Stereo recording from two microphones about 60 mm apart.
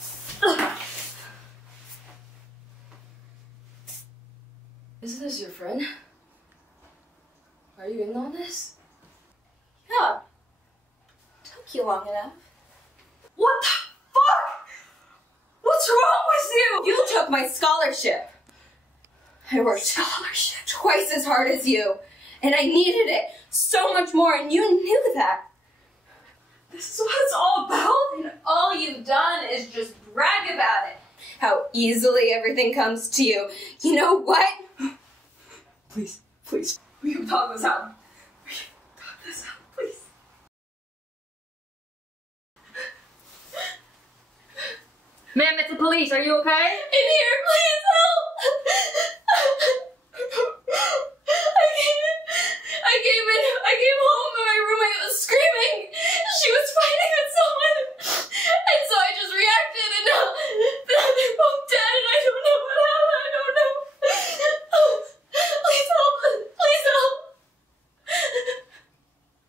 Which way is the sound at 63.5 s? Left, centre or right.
Centre.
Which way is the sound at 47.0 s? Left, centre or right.
Centre.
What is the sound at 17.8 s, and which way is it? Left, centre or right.
A woman's voice, centre.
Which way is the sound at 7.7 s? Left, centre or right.
Centre.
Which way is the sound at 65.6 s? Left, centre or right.
Centre.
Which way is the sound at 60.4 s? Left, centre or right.
Centre.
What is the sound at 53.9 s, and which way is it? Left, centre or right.
Whimper, centre.